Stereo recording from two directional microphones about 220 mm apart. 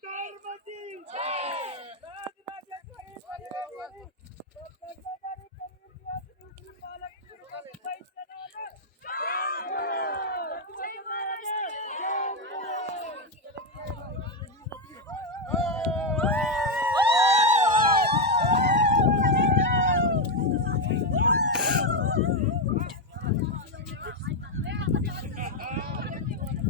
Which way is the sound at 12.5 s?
30° left (ahead or behind).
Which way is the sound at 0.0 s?
35° right (ahead or behind).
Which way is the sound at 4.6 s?
10° left (ahead or behind).